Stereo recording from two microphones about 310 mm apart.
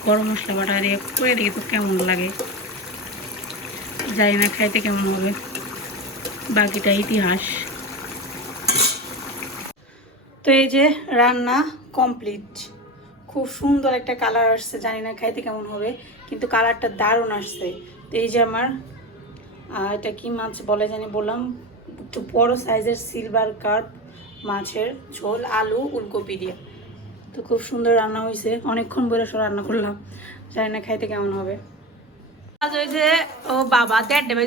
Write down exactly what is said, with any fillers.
গরম মশলা বাটা দিয়ে করে দেখি তো কেমন লাগে, জানি না খাইতে কেমন হবে, বাকিটা ইতিহাস। তো এই যে রান্না কমপ্লিট, খুব সুন্দর একটা কালার আসছে, জানি না খাইতে কেমন হবে, কিন্তু কালারটা দারুণ আসছে। তো এই যে আমার এটা কি মাছ বলে জানি, বললাম একটু বড় সাইজের সিলভার কার্প মাছের ঝোল, আলু ফুলকপি দিয়ে। তো খুব সুন্দর রান্না হয়েছে, অনেকক্ষণ বলে সব রান্না করলাম, জানি না খাইতে কেমন হবে। আজ ওই যে ও বাবা দেড়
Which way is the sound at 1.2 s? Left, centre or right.
Left.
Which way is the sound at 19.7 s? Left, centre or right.
Centre.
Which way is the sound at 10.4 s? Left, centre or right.
Centre.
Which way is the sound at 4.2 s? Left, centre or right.
Left.